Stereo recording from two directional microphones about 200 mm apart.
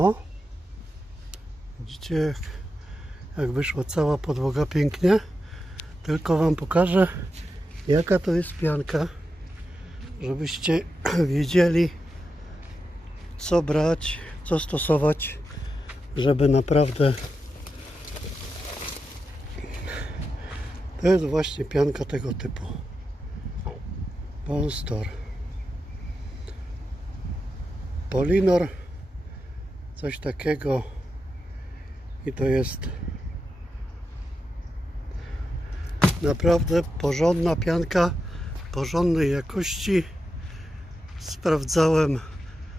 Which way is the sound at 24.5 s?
5° right (ahead or behind).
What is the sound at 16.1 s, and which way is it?
Speech, 25° left (ahead or behind).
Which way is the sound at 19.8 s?
5° right (ahead or behind).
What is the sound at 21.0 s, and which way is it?
Speech, 5° right (ahead or behind).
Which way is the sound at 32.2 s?
5° right (ahead or behind).